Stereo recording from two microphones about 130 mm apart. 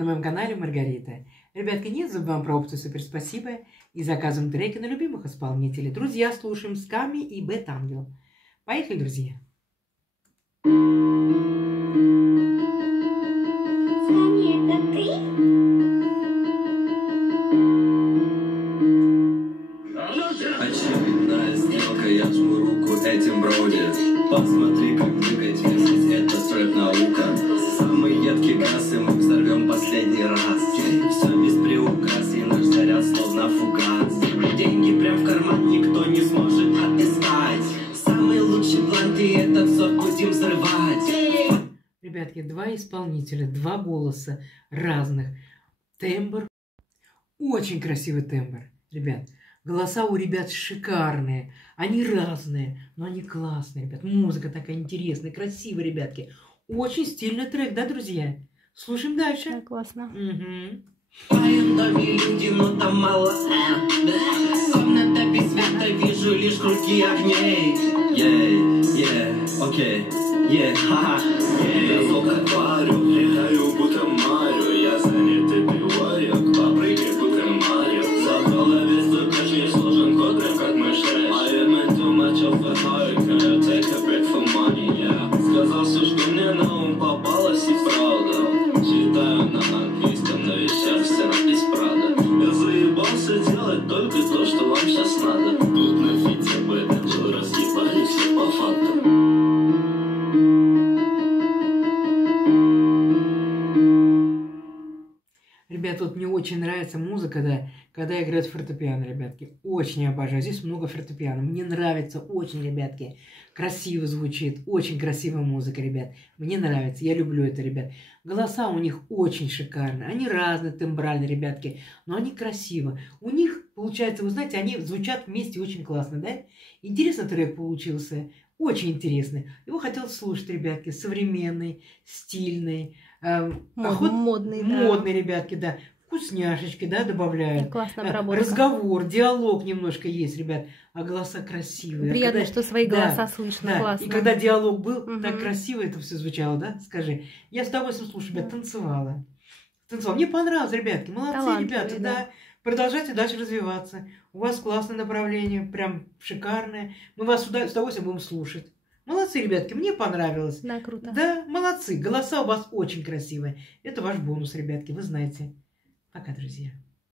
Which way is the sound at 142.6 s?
10° right (ahead or behind).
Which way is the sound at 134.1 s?
30° right (ahead or behind).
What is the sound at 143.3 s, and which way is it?
Speech, 15° right (ahead or behind).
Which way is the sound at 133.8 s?
10° right (ahead or behind).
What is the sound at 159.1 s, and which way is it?
Speech, 5° right (ahead or behind).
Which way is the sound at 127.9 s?
15° left (ahead or behind).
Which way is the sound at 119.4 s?
5° right (ahead or behind).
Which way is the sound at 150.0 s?
Centre (ahead or behind).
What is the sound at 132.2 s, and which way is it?
Speech, 5° left (ahead or behind).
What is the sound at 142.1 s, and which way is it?
Speech, 30° right (ahead or behind).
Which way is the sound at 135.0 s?
Centre (ahead or behind).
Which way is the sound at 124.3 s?
Centre (ahead or behind).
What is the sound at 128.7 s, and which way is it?
Speech, centre (ahead or behind).